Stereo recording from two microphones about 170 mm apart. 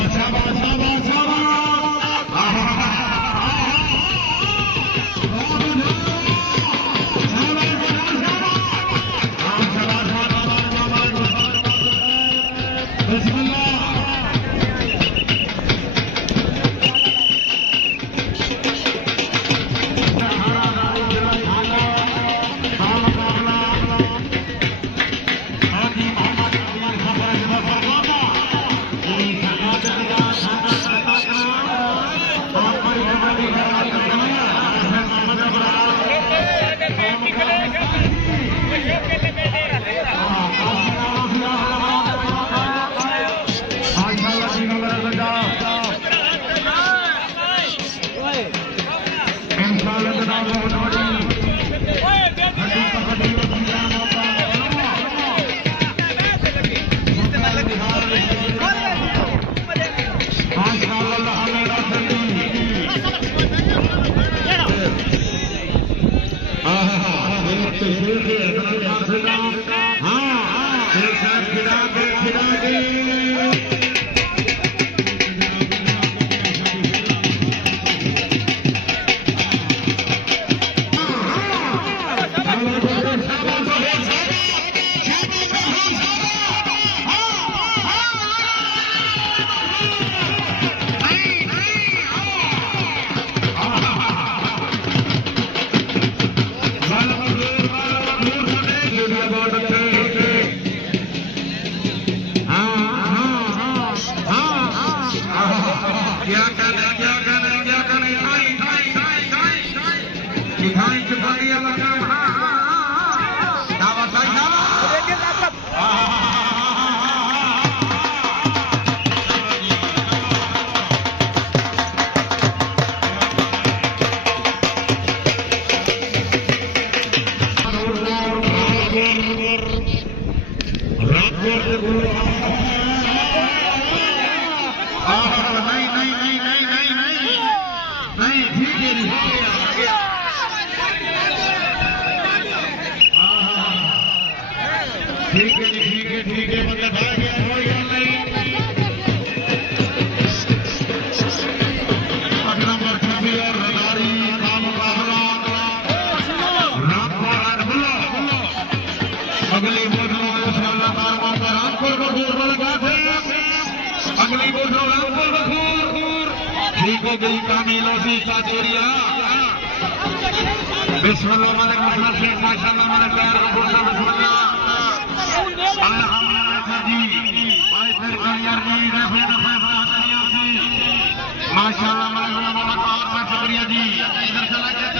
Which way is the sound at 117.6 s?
25° right (ahead or behind).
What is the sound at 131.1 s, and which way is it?
Vehicle, 20° left (ahead or behind).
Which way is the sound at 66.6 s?
30° right (ahead or behind).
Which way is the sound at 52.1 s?
40° left (ahead or behind).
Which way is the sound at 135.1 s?
15° left (ahead or behind).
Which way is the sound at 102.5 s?
25° right (ahead or behind).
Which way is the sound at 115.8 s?
40° right (ahead or behind).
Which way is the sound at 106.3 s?
30° right (ahead or behind).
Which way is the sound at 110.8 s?
20° right (ahead or behind).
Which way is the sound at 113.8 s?
25° right (ahead or behind).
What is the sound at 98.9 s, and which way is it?
Music, 30° right (ahead or behind).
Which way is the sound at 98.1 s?
20° left (ahead or behind).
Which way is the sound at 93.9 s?
20° left (ahead or behind).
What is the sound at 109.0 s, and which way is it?
Music, 25° right (ahead or behind).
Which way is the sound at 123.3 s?
40° right (ahead or behind).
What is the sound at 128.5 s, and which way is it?
Music, 25° left (ahead or behind).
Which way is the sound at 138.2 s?
25° left (ahead or behind).